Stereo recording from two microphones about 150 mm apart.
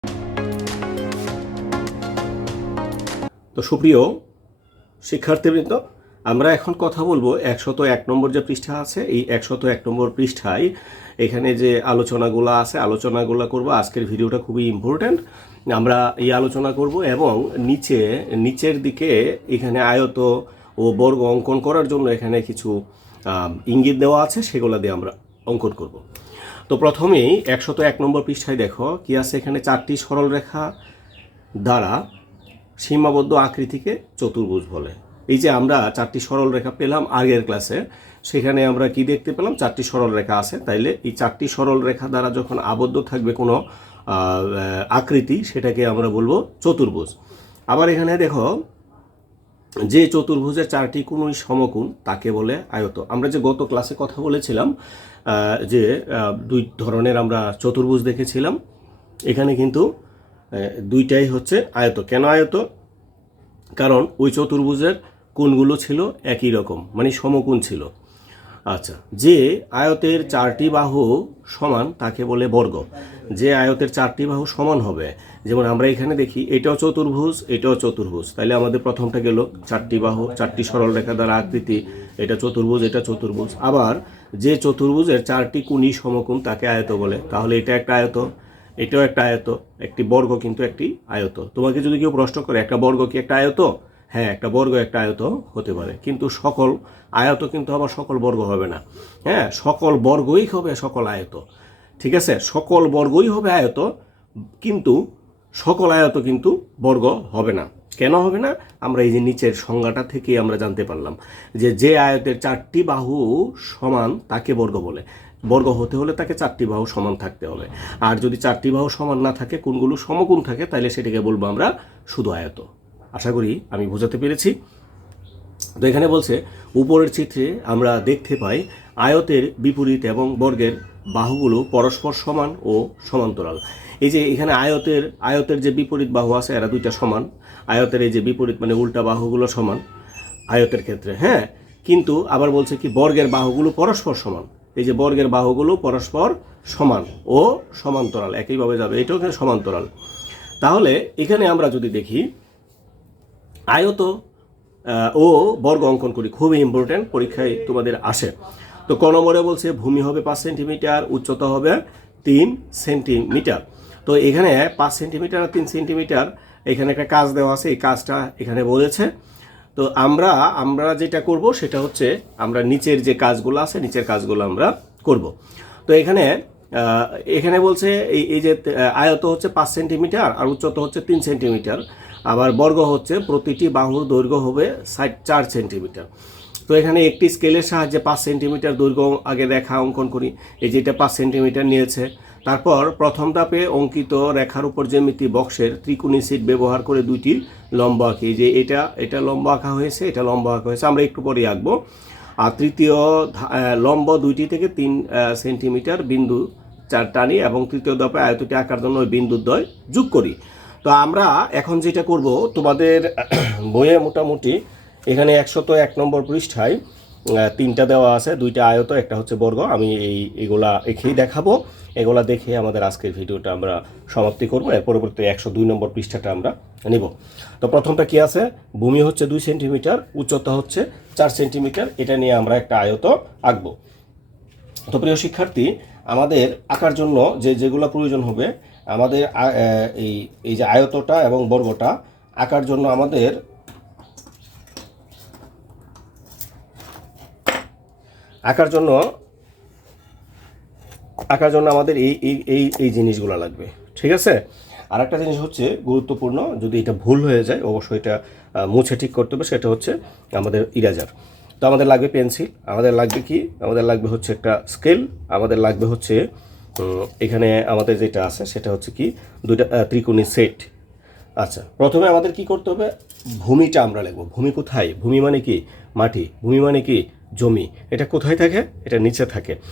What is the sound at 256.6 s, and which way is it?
Speech, 15° right (ahead or behind).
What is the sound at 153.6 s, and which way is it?
Speech, 20° right (ahead or behind).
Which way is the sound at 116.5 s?
15° right (ahead or behind).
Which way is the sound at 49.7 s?
20° right (ahead or behind).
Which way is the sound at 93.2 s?
15° right (ahead or behind).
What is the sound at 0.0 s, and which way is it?
Music, centre (ahead or behind).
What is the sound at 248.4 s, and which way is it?
Speech, 20° right (ahead or behind).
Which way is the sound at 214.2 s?
25° right (ahead or behind).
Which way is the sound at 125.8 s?
25° right (ahead or behind).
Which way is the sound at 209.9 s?
20° right (ahead or behind).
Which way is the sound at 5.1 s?
20° right (ahead or behind).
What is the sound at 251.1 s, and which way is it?
Speech, 15° right (ahead or behind).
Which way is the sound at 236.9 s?
40° right (ahead or behind).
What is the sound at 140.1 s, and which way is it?
Speech, 15° right (ahead or behind).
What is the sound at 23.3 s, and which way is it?
Speech, 20° right (ahead or behind).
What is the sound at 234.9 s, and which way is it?
Speech, 40° right (ahead or behind).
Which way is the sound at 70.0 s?
20° right (ahead or behind).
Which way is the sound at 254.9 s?
30° right (ahead or behind).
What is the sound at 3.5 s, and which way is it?
Speech, 25° right (ahead or behind).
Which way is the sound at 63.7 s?
20° right (ahead or behind).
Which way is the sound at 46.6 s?
20° right (ahead or behind).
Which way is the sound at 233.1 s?
30° right (ahead or behind).